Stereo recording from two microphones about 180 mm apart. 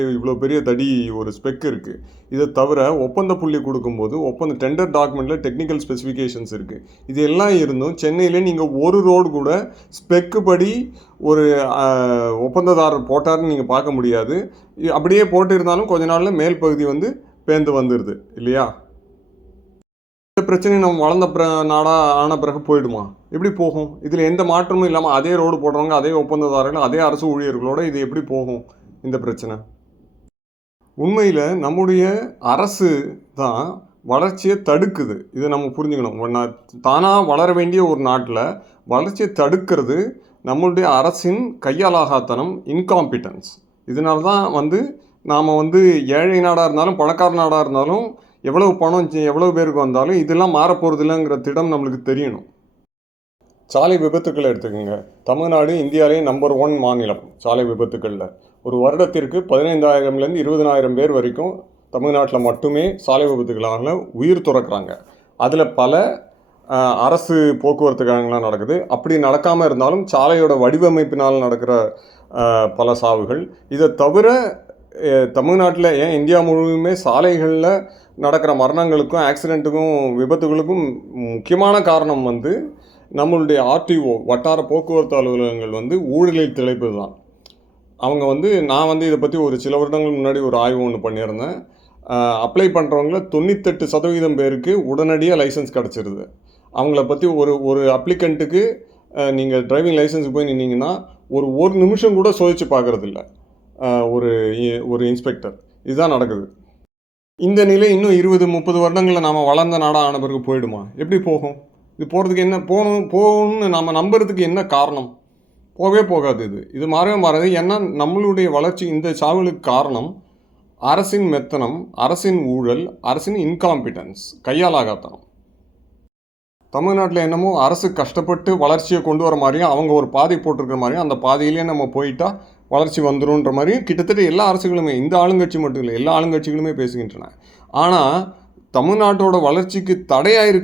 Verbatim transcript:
இவ்வளோ பெரிய தடி ஒரு ஸ்பெக் இருக்குது. இதை தவிர ஒப்பந்த புள்ளி கொடுக்கும்போது ஒப்பந்த டெண்டர் டாக்குமெண்ட்டில் டெக்னிக்கல் ஸ்பெசிஃபிகேஷன்ஸ் இருக்குது. இது எல்லாம் இருந்தும் சென்னையில் நீங்கள் ஒரு ரோடு கூட ஸ்பெக்கு படி ஒரு ஒப்பந்ததாரர் போட்டார்னு நீங்கள் பார்க்க முடியாது. அப்படியே போட்டிருந்தாலும் கொஞ்ச நாளில் மேல் பகுதி வந்து பேந்து வந்துடுது இல்லையா? இந்த பிரச்சனை நம்ம வளர்ந்த பிற நாடாக ஆன பிறகு போயிடுமா? எப்படி போகும்? இதில் எந்த மாற்றமும் இல்லாமல் அதே ரோடு போடுறவங்க, அதே ஒப்பந்ததாரர்கள், அதே அரசு ஊழியர்களோடு இது எப்படி போகும் இந்த பிரச்சனை? உண்மையில் நம்முடைய அரசு தான் வளர்ச்சியை தடுக்குது. இதை நம்ம புரிஞ்சுக்கணும். தானாக வளர வேண்டிய ஒரு நாட்டில் வளர்ச்சியை தடுக்கிறது நம்மளுடைய அரசின் கையாலாகாத்தனம், இன்காம்பிட்டன்ஸ். இதனால தான் வந்து நாம் வந்து ஏழை நாடாக இருந்தாலும் பணக்கார நாடாக இருந்தாலும் எவ்வளவு பணம் எவ்வளோ பேருக்கு வந்தாலும் இதெல்லாம் மாறப்போகிறது இல்லைங்கிற திடம் நம்மளுக்கு தெரியணும். சாலை விபத்துக்களை எடுத்துக்கோங்க. தமிழ்நாடு இந்தியாவிலே நம்பர் ஒன் மாநிலம் சாலை விபத்துக்களில். ஒரு வருடத்திற்கு பதினைந்தாயிரம்லேருந்து இருபதனாயிரம் பேர் வரைக்கும் தமிழ்நாட்டில் மட்டுமே சாலை விபத்துக்களால் உயிர் துறக்கிறாங்க. அதில் பல அரசு போக்குவரத்து கழகங்களாம் நடக்குது. அப்படி நடக்காமல் இருந்தாலும் சாலையோட வடிவமைப்பினால் நடக்கிற பல சாவுகள். இதை தவிர தமிழ்நாட்டில் ஏன் இந்தியா முழுவதுமே சாலைகளில் நடக்கிற மரணங்களுக்கும் ஆக்சிடெண்ட்டுக்கும் விபத்துகளுக்கும் முக்கியமான காரணம் வந்து நம்மளுடைய ஆர்டிஓ வட்டார போக்குவரத்து அலுவலகங்கள் வந்து ஊழலில் திளைப்பது தான். அவங்க வந்து நான் வந்து இதை பற்றி ஒரு சில வருடங்கள் முன்னாடி ஒரு ஆய்வு ஒன்று பண்ணியிருந்தேன். அப்ளை பண்ணுறவங்கள தொண்ணூத்தெட்டு சதவீதம் பேருக்கு உடனடியாக லைசன்ஸ் கிடச்சிருது. அவங்கள பற்றி ஒரு ஒரு அப்ளிகண்ட்டுக்கு நீங்கள் டிரைவிங் லைசன்ஸுக்கு போய் நின்னீங்கன்னா ஒரு ஒரு நிமிஷம் கூட சோதிச்சு பார்க்குறதில்ல ஒரு ஒரு இன்ஸ்பெக்டர். இதுதான் நடக்குது. இந்த நிலை இன்னும் இருபது முப்பது வருடங்களில் நாம் வளர்ந்த நாடாக ஆன பிறகு போயிடுமா? எப்படி போகும்? இது போகிறதுக்கு என்ன போகணும் போகணும்னு நம்ம நம்புறதுக்கு என்ன காரணம்? போகவே போகாது. இது இது மாறவே மாறாது. ஏன்னா நம்மளுடைய வளர்ச்சி இந்த சாவுகளுக்கு காரணம் அரசின் மெத்தனம், அரசின் ஊழல், அரசின் இன்காம்பிட்டன்ஸ், கையாலாகாத்தனம். தமிழ்நாட்டில் என்னமோ அரசு கஷ்டப்பட்டு வளர்ச்சியை கொண்டு வர மாதிரியும் அவங்க ஒரு பாதை போட்டிருக்கிற மாதிரியும் அந்த பாதையிலே நம்ம போயிட்டா வளர்ச்சி வந்துடும்ன்ற மாதிரியும் கிட்டத்தட்ட எல்லா அரசுகளுமே, இந்த ஆளுங்கட்சி மட்டும் இல்லை எல்லா ஆளுங்கட்சிகளுமே பேசுகின்றன. ஆனால் தமிழ்நாட்டோட வளர்ச்சிக்கு தடையாக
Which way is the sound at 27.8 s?
10° left (ahead or behind).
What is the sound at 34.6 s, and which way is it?
Speech, 15° left (ahead or behind).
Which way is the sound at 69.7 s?
5° left (ahead or behind).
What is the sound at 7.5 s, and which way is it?
Speech, centre (ahead or behind).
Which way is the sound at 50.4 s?
5° right (ahead or behind).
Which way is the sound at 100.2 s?
35° left (ahead or behind).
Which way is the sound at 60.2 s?
10° left (ahead or behind).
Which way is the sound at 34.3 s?
Centre (ahead or behind).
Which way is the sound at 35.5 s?
Centre (ahead or behind).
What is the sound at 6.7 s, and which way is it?
Speech, 20° left (ahead or behind).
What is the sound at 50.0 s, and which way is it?
Speech, 15° left (ahead or behind).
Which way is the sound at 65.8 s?
25° left (ahead or behind).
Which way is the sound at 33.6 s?
Centre (ahead or behind).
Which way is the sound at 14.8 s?
20° left (ahead or behind).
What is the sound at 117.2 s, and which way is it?
Speech, 5° left (ahead or behind).